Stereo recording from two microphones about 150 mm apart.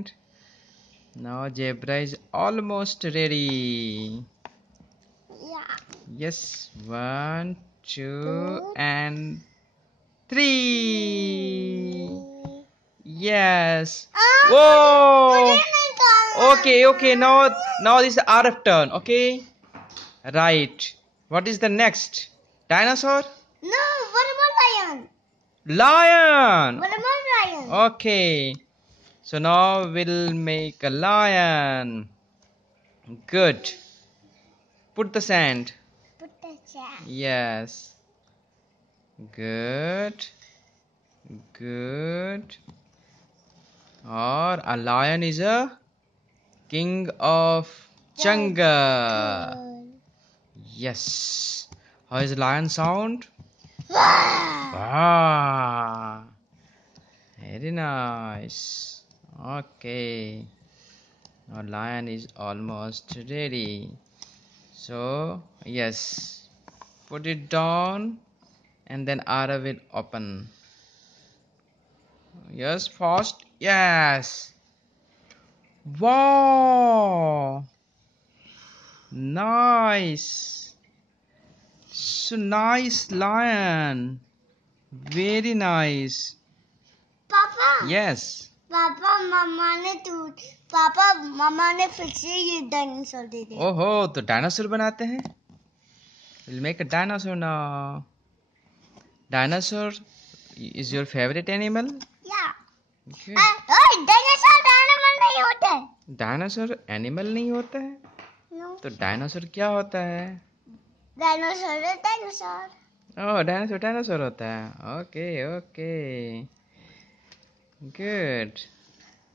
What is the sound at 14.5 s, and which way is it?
A child's voice, centre (ahead or behind).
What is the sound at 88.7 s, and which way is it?
A child's voice, 20° right (ahead or behind).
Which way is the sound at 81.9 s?
5° left (ahead or behind).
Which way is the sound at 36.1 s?
15° right (ahead or behind).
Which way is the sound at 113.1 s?
5° left (ahead or behind).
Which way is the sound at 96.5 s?
Centre (ahead or behind).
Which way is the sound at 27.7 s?
5° left (ahead or behind).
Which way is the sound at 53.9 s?
5° right (ahead or behind).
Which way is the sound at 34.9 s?
5° left (ahead or behind).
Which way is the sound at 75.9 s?
5° left (ahead or behind).